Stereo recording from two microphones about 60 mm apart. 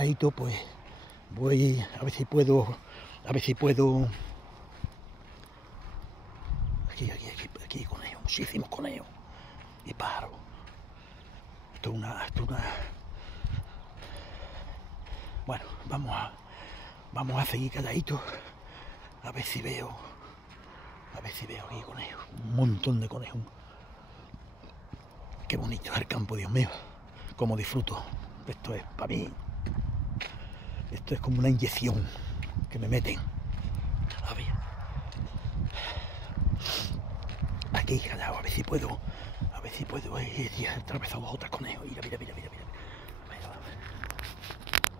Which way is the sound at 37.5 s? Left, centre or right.
Left.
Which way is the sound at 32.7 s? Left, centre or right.
Left.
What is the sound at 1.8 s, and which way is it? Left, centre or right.
Speech, left.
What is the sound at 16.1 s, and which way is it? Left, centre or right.
Speech, left.